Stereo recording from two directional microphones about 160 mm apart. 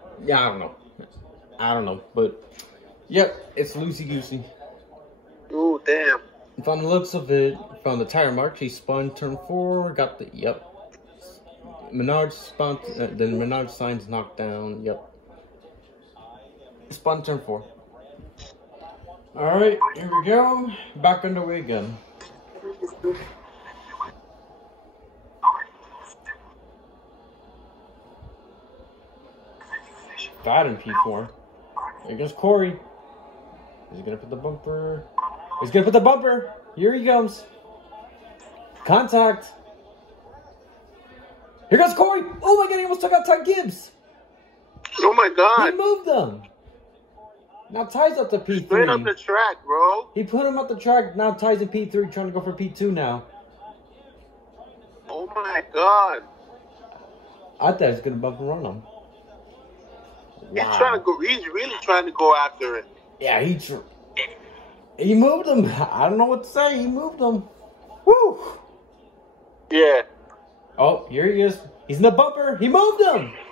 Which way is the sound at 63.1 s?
40° left (ahead or behind).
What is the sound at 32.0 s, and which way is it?
Speech, 40° left (ahead or behind).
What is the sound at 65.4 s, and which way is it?
Speech, 40° left (ahead or behind).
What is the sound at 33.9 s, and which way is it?
Speech, 50° left (ahead or behind).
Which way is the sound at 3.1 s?
55° left (ahead or behind).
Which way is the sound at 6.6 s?
40° left (ahead or behind).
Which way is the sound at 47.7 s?
45° left (ahead or behind).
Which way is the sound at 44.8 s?
Centre (ahead or behind).